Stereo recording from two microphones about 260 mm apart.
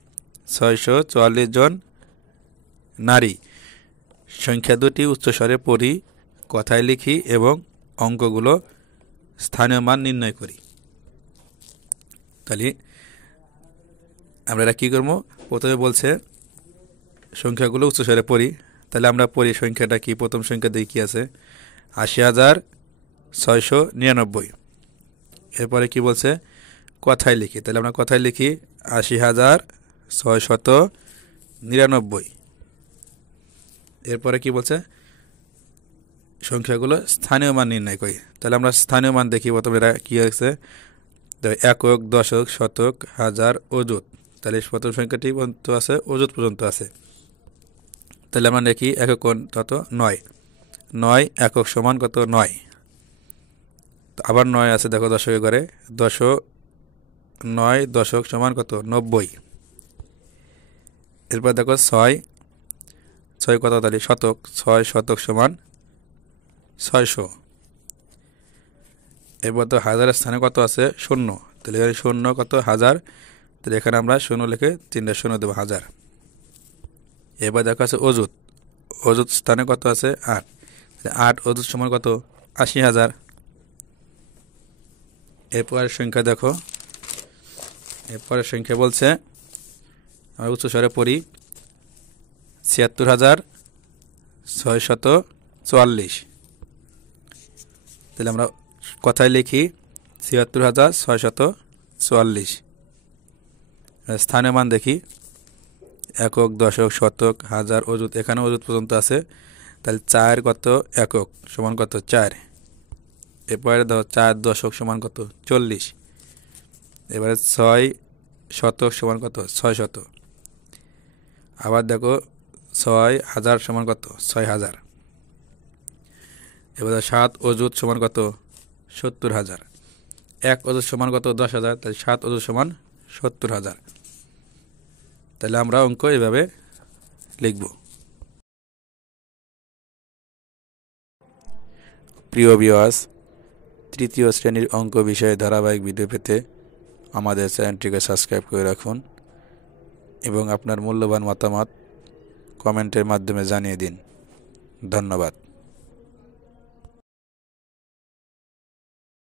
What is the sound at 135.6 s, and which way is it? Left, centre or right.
Speech, right.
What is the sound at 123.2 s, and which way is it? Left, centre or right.
Speech, right.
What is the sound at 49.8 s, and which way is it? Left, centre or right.
Speech, right.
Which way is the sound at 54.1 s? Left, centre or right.
Right.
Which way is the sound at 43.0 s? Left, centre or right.
Right.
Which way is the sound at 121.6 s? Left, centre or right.
Right.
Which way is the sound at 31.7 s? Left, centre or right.
Right.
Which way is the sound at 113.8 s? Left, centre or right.
Right.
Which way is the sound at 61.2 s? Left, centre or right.
Right.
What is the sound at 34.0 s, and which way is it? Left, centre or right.
Speech, right.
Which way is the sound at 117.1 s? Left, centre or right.
Right.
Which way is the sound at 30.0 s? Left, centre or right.
Right.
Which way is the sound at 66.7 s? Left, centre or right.
Right.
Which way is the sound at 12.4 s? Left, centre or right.
Right.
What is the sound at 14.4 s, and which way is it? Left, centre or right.
A man's voice, right.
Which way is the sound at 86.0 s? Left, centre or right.
Right.